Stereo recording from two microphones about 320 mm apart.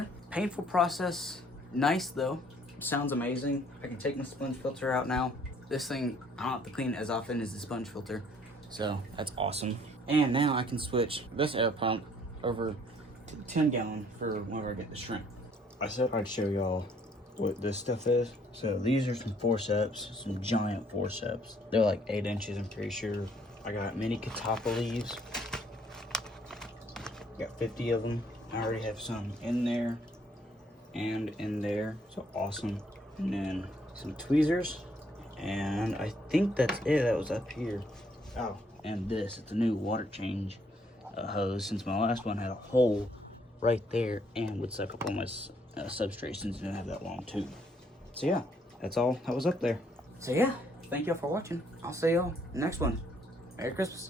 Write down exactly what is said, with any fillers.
Painful process, nice though. Sounds amazing. I can take my sponge filter out now. This thing, I don't have to clean it as often as the sponge filter, so that's awesome. And now I can switch this air pump over to the ten gallon for whenever I get the shrimp. I said I'd show y'all what this stuff is. So these are some forceps, some giant forceps. They're like eight inches, I'm pretty sure. I got mini catappa leaves. Got fifty of them. I already have some in there and in there, so awesome. And then some tweezers, and I think that's it. That was up here. Oh, and this, it's a new water change uh, hose, since my last one had a hole right there and would suck up all my uh, substrate since it didn't have that long tube. So yeah, that's all that was up there. So yeah, thank y'all for watching. I'll see y'all next one. Merry Christmas.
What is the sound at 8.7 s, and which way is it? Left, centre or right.
Speech, centre.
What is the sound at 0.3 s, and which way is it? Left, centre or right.
Speech, centre.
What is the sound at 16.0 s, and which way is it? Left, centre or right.
Speech, centre.